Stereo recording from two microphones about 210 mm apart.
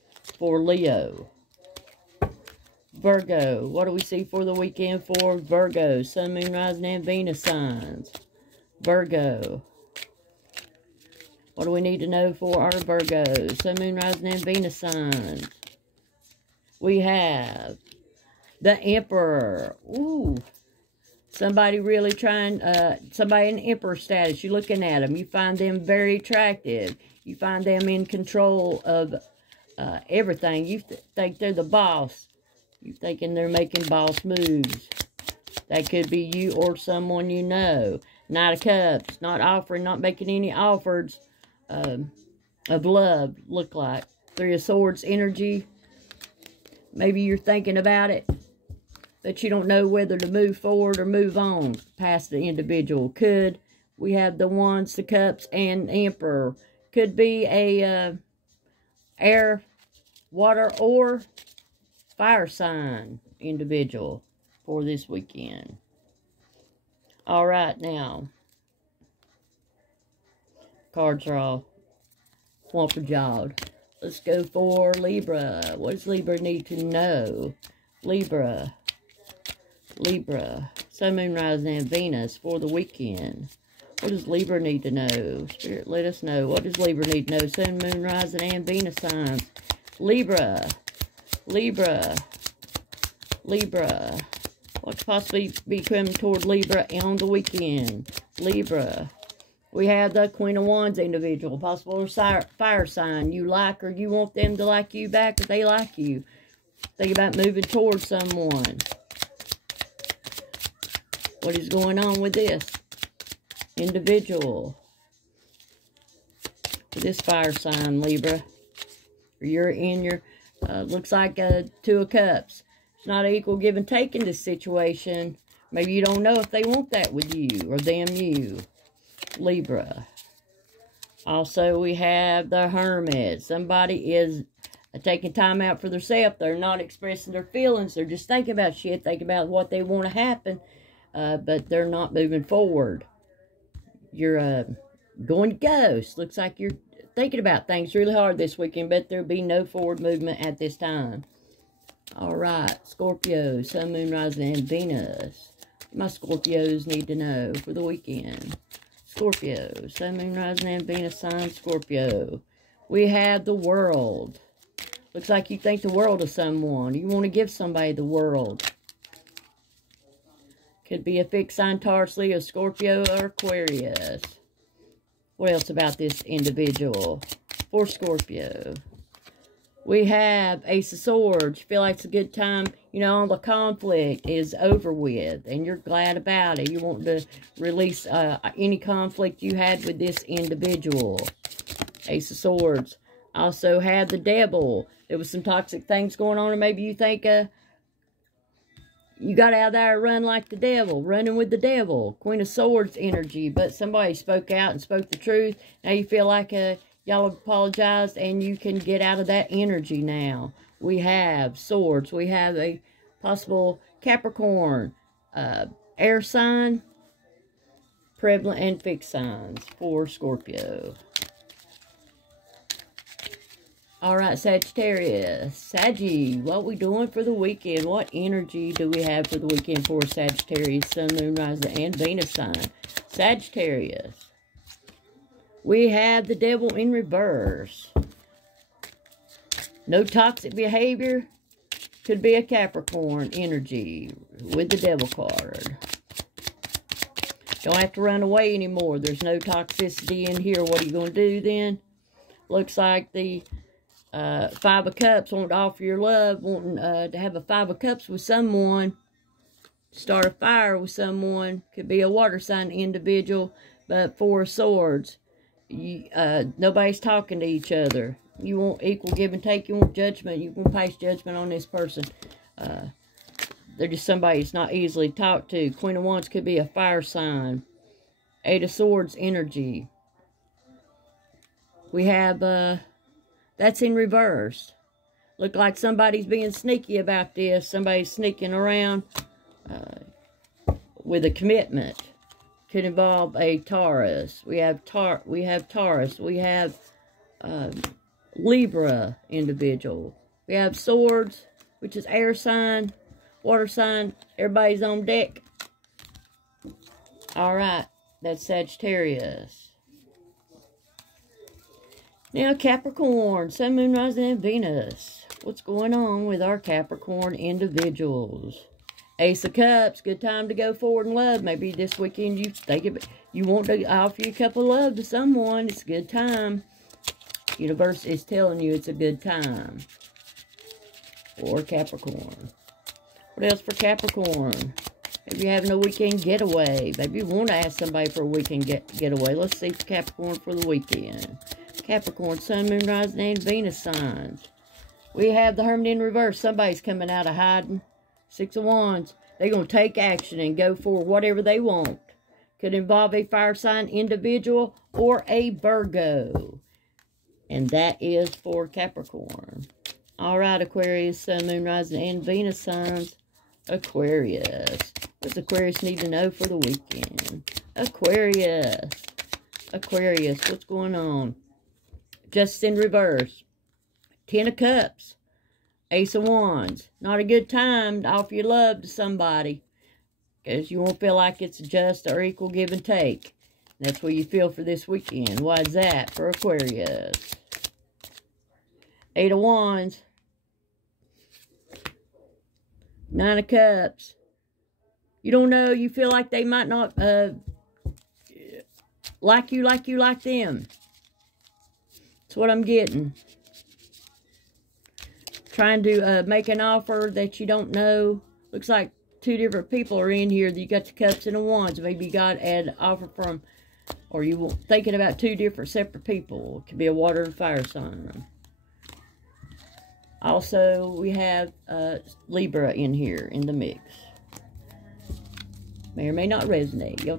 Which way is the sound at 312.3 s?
40° right (ahead or behind).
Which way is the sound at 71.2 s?
35° right (ahead or behind).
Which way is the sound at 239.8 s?
40° right (ahead or behind).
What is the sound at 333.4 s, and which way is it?
Speech, 40° right (ahead or behind).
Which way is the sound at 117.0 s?
45° right (ahead or behind).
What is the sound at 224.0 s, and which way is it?
Speech, 45° right (ahead or behind).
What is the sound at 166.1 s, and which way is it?
Speech, 45° right (ahead or behind).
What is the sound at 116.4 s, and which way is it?
Shuffling cards, 20° right (ahead or behind).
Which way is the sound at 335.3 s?
45° right (ahead or behind).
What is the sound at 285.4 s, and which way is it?
Speech, 45° right (ahead or behind).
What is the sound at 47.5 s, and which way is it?
Speech, 50° right (ahead or behind).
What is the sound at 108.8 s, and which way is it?
Shuffling cards, 20° right (ahead or behind).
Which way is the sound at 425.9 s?
40° right (ahead or behind).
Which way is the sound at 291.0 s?
40° right (ahead or behind).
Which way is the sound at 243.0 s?
65° right (ahead or behind).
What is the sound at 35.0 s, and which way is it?
Shuffling cards, 20° right (ahead or behind).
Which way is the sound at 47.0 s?
50° right (ahead or behind).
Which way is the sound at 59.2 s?
50° right (ahead or behind).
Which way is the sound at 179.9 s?
35° right (ahead or behind).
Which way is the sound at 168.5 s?
20° right (ahead or behind).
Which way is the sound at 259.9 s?
50° right (ahead or behind).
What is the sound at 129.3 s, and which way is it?
Speech, 45° right (ahead or behind).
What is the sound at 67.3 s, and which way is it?
Speech, 35° right (ahead or behind).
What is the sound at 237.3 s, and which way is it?
Speech, 45° right (ahead or behind).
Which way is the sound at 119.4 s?
40° right (ahead or behind).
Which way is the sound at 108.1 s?
45° right (ahead or behind).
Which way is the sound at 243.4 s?
45° right (ahead or behind).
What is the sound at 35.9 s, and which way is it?
Speech, 40° right (ahead or behind).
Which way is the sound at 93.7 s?
45° right (ahead or behind).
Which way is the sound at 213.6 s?
45° right (ahead or behind).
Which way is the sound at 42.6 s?
45° right (ahead or behind).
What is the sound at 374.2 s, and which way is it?
Speech, 40° right (ahead or behind).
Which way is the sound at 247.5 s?
45° right (ahead or behind).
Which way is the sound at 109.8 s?
20° right (ahead or behind).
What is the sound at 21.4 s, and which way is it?
Speech, 45° right (ahead or behind).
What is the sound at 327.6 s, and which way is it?
Speech, 50° right (ahead or behind).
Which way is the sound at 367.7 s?
45° right (ahead or behind).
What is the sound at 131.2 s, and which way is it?
Speech, 35° right (ahead or behind).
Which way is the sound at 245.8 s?
20° right (ahead or behind).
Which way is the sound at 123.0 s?
30° right (ahead or behind).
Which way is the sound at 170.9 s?
40° right (ahead or behind).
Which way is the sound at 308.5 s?
35° right (ahead or behind).